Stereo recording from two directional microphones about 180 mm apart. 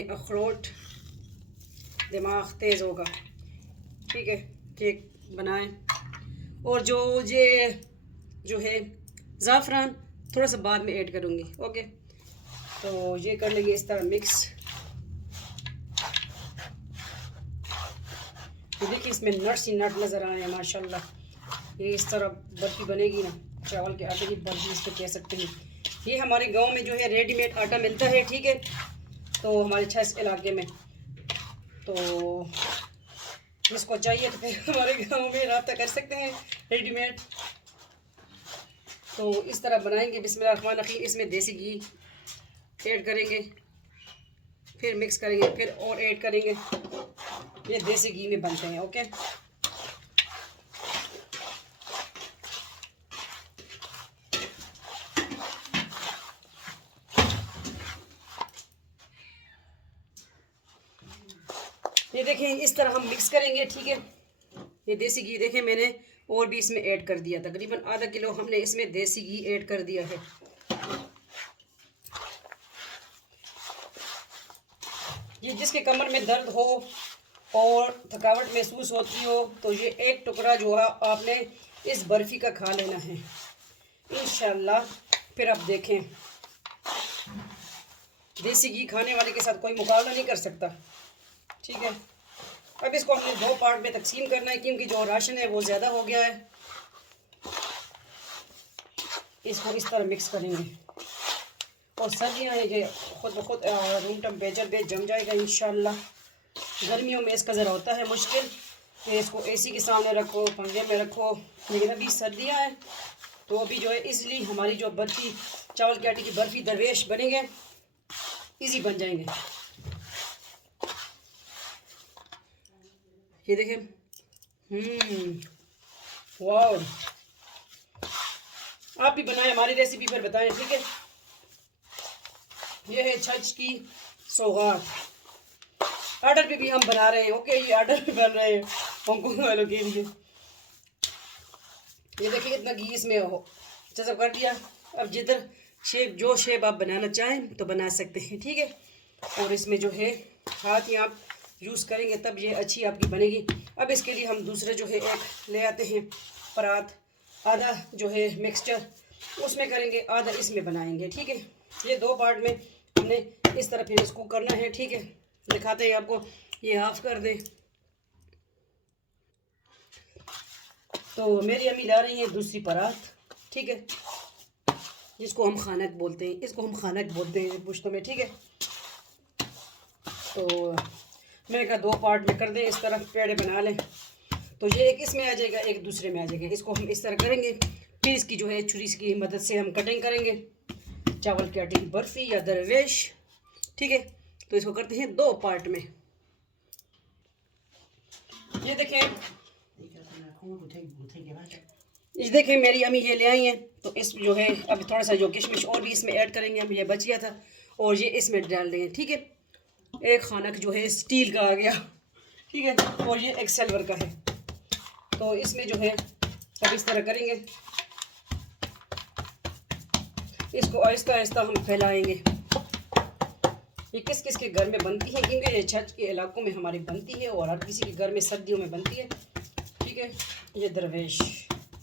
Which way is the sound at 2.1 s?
55° right (ahead or behind).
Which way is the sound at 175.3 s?
50° right (ahead or behind).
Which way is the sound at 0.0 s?
55° right (ahead or behind).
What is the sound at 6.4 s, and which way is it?
A man's voice, 50° right (ahead or behind).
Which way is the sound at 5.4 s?
65° right (ahead or behind).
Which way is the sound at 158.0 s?
50° right (ahead or behind).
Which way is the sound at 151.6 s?
50° right (ahead or behind).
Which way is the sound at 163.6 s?
45° right (ahead or behind).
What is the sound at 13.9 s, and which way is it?
Speech, 50° right (ahead or behind).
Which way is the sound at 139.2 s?
45° right (ahead or behind).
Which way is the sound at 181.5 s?
45° right (ahead or behind).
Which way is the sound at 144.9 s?
50° right (ahead or behind).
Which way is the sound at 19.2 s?
45° right (ahead or behind).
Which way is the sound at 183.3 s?
50° right (ahead or behind).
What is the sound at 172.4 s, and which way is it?
Speech, 45° right (ahead or behind).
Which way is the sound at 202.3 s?
50° right (ahead or behind).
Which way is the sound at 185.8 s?
50° right (ahead or behind).